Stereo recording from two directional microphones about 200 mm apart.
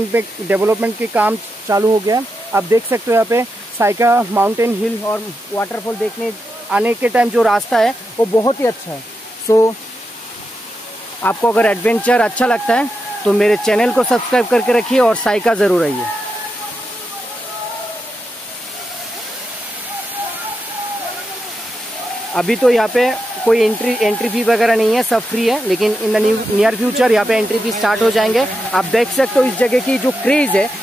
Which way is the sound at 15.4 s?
5° left (ahead or behind).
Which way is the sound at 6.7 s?
10° right (ahead or behind).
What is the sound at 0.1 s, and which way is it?
Speech, 10° right (ahead or behind).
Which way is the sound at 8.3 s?
15° left (ahead or behind).